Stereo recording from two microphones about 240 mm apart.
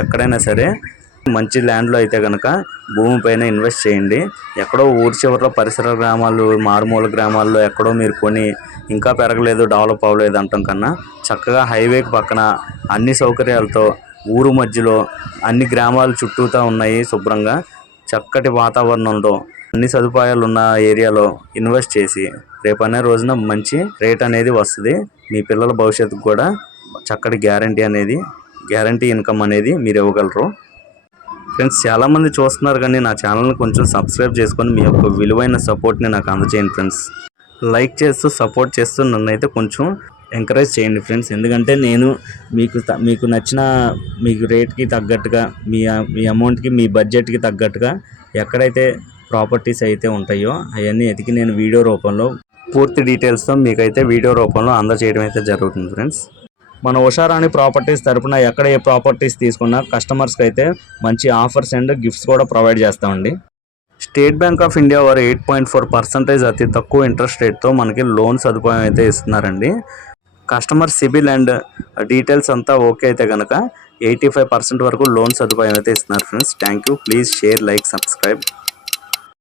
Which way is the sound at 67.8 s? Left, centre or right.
Centre.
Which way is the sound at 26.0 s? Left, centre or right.
Centre.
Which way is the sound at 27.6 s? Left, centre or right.
Centre.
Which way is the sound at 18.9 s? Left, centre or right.
Left.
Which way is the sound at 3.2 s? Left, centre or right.
Centre.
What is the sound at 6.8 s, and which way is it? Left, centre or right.
Speech, left.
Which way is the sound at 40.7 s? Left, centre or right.
Left.